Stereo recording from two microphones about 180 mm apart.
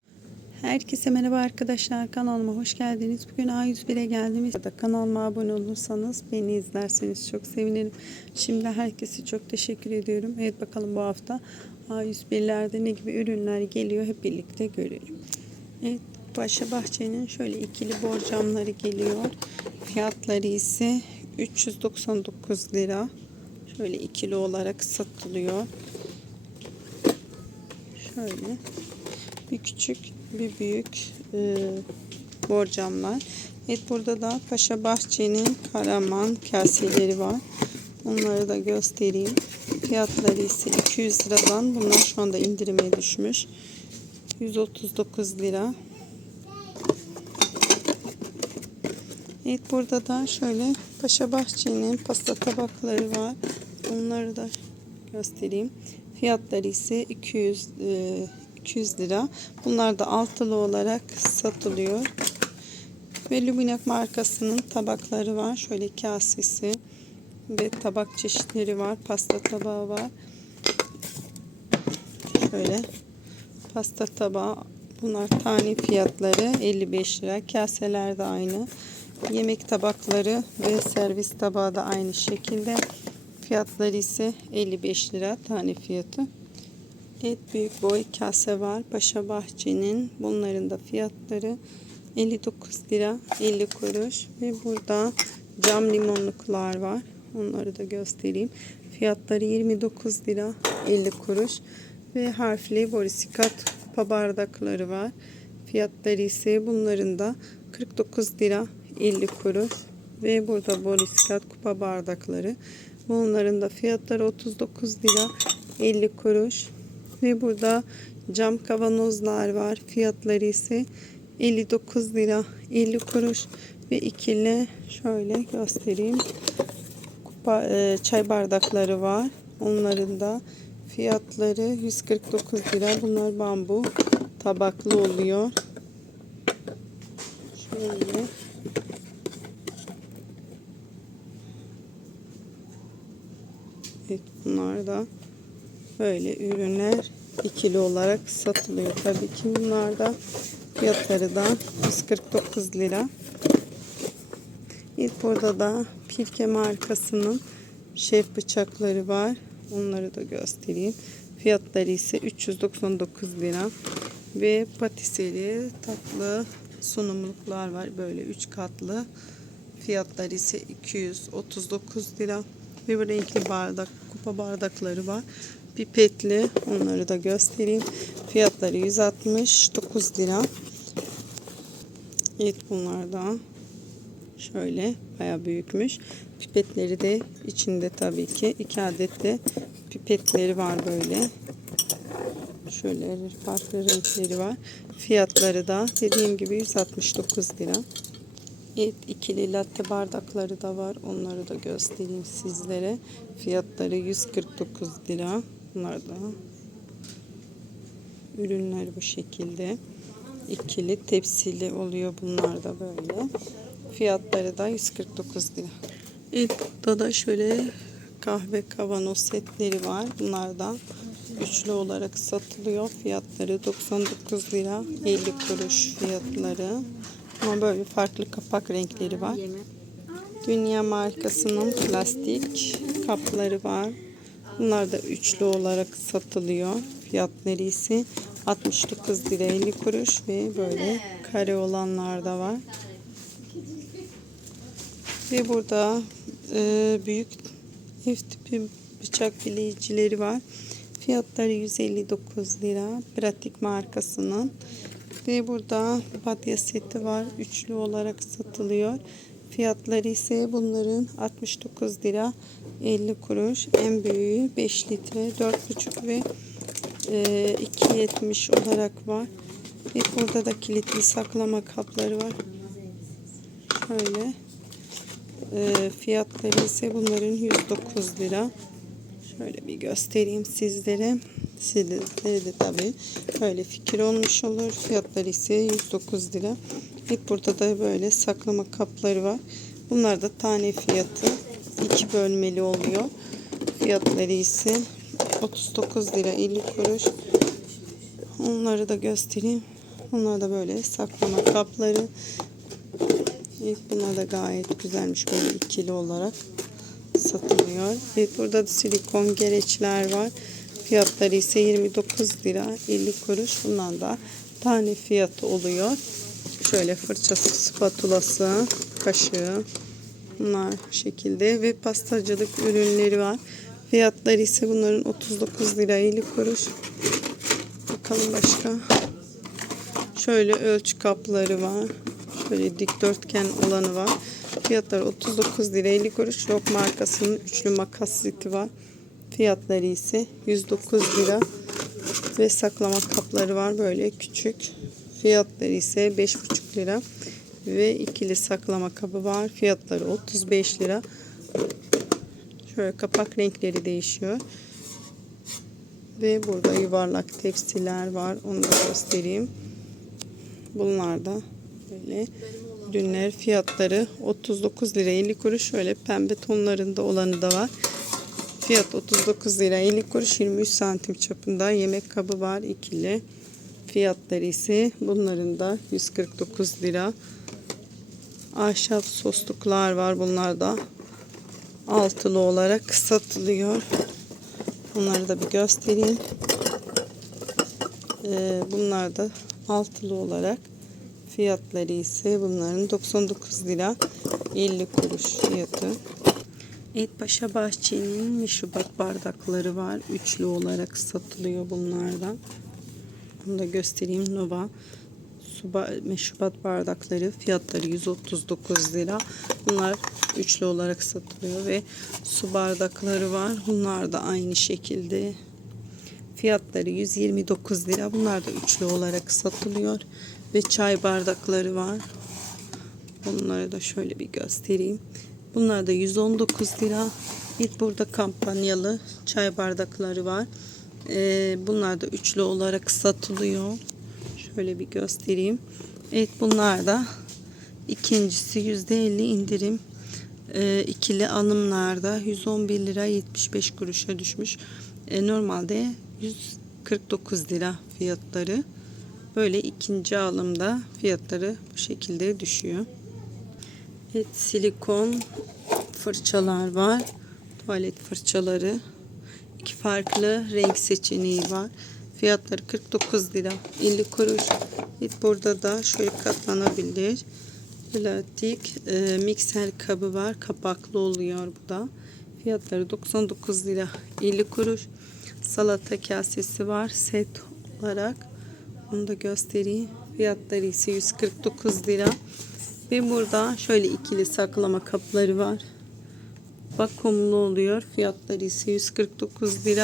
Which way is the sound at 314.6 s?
Centre (ahead or behind).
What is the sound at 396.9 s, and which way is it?
Speech, 10° left (ahead or behind).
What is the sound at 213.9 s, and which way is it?
Speech, 5° left (ahead or behind).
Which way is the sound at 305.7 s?
20° left (ahead or behind).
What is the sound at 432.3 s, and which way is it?
Speech, 5° left (ahead or behind).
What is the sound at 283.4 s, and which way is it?
A woman's voice, 20° left (ahead or behind).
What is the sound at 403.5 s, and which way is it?
Speech, 10° left (ahead or behind).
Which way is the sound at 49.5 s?
10° left (ahead or behind).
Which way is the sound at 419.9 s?
25° left (ahead or behind).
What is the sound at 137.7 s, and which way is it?
Speech, 30° left (ahead or behind).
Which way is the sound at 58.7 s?
15° left (ahead or behind).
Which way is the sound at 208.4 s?
10° left (ahead or behind).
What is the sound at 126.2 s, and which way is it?
Speech, 30° left (ahead or behind).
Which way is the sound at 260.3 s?
25° left (ahead or behind).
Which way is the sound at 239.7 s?
10° left (ahead or behind).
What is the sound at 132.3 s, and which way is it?
Speech, 45° left (ahead or behind).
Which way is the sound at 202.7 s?
5° left (ahead or behind).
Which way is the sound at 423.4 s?
5° left (ahead or behind).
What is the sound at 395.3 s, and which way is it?
Speech, 20° left (ahead or behind).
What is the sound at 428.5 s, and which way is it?
Speech, 25° left (ahead or behind).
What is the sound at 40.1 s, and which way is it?
Speech, 45° left (ahead or behind).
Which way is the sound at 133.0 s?
25° left (ahead or behind).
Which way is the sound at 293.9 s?
10° left (ahead or behind).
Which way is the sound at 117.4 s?
5° left (ahead or behind).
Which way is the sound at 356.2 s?
15° left (ahead or behind).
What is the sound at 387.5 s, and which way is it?
Dishes, 10° left (ahead or behind).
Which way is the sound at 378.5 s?
Centre (ahead or behind).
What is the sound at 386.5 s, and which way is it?
Cutlery, 20° left (ahead or behind).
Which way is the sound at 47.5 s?
50° left (ahead or behind).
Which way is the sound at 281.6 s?
20° left (ahead or behind).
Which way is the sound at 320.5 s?
20° left (ahead or behind).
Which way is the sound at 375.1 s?
20° left (ahead or behind).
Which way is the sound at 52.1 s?
Centre (ahead or behind).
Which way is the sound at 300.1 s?
20° left (ahead or behind).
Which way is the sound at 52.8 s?
10° left (ahead or behind).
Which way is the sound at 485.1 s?
25° left (ahead or behind).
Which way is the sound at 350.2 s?
5° left (ahead or behind).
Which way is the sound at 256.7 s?
15° left (ahead or behind).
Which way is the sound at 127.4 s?
10° left (ahead or behind).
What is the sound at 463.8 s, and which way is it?
Speech, 20° left (ahead or behind).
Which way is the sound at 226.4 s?
5° left (ahead or behind).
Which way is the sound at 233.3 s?
5° left (ahead or behind).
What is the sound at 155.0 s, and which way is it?
Speech, 15° left (ahead or behind).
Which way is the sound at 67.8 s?
10° left (ahead or behind).